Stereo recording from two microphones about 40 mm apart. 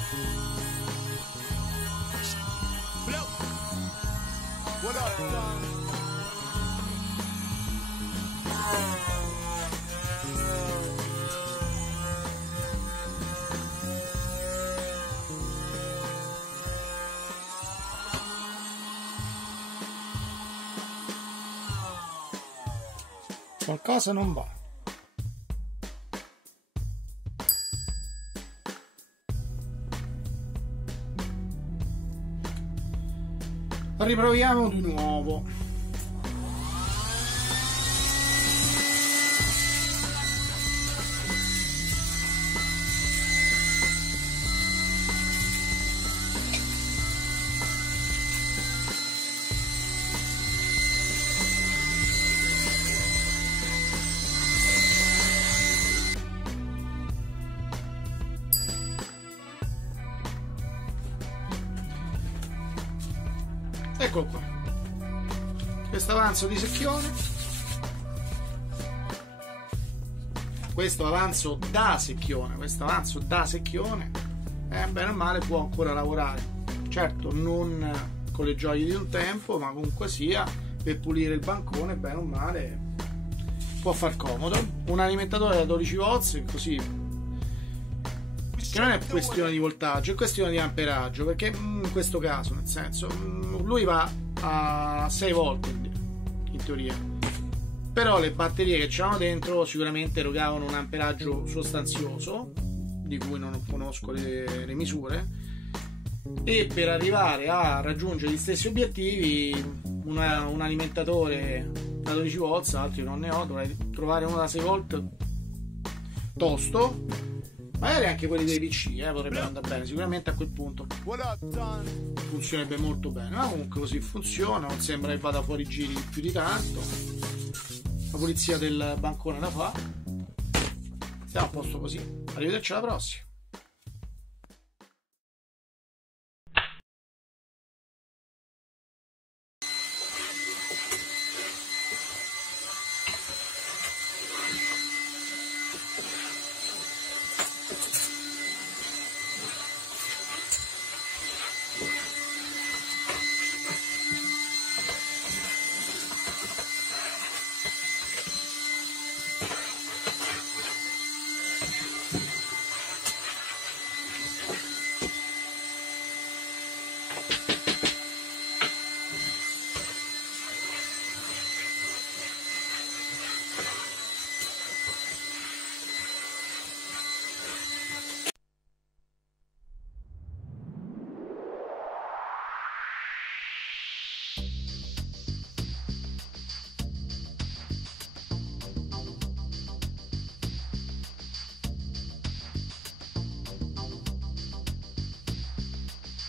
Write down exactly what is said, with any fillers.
What up, son? Qualcosa non va. Riproviamo di nuovo. Ecco qua, questo avanzo di secchione, questo avanzo da secchione, questo avanzo da secchione, eh, bene o male può ancora lavorare, certo non con le gioie di un tempo, ma comunque sia per pulire il bancone, bene o male può far comodo. Un alimentatore da dodici volt, così, che non è questione di voltaggio, è questione di amperaggio, perché in questo caso, nel senso, lui va a sei volt in teoria, però le batterie che c'erano dentro sicuramente erogavano un amperaggio sostanzioso, di cui non conosco le, le misure, e per arrivare a raggiungere gli stessi obiettivi una, un alimentatore da dodici volt, altri non ne ho, dovrei trovare uno da sei volt tosto. Magari anche quelli dei P C eh, potrebbero andare bene, sicuramente a quel punto funzionerebbe molto bene, ma comunque così funziona, non sembra che vada fuori giri più di tanto. La pulizia del bancone la fa, stiamo a posto così, arrivederci alla prossima.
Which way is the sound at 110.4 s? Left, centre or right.
Left.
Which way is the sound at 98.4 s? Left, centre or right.
Left.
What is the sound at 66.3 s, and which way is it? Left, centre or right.
Speech, centre.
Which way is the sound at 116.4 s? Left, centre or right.
Centre.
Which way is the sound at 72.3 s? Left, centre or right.
Left.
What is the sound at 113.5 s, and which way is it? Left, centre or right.
Speech, left.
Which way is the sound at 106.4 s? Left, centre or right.
Left.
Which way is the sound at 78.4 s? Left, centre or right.
Centre.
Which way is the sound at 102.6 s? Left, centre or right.
Centre.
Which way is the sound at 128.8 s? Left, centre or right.
Centre.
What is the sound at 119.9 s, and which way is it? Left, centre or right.
Speech, centre.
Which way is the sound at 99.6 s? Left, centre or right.
Left.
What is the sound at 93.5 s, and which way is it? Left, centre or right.
Speech, left.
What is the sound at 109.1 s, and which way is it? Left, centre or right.
Music, left.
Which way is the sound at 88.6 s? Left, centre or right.
Centre.